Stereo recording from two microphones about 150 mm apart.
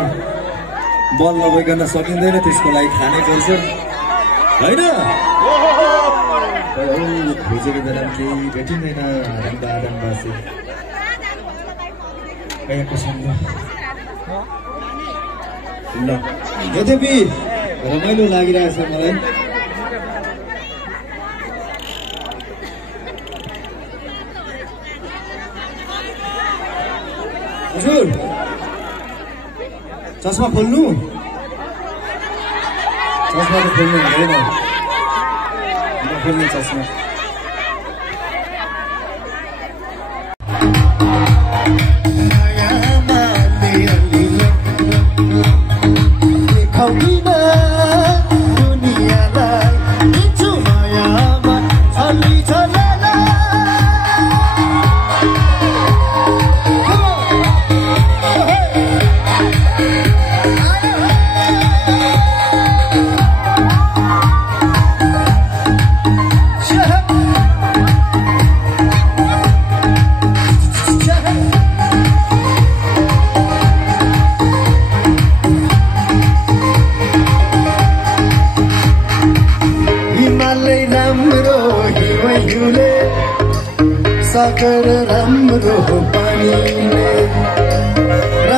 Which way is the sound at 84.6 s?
30° right (ahead or behind).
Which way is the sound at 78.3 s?
25° right (ahead or behind).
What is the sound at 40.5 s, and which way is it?
Music, 60° right (ahead or behind).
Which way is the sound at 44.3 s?
65° right (ahead or behind).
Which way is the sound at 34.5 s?
40° right (ahead or behind).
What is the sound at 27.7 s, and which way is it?
Speech, 10° left (ahead or behind).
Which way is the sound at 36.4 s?
50° right (ahead or behind).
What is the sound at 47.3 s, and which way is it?
Music, 20° right (ahead or behind).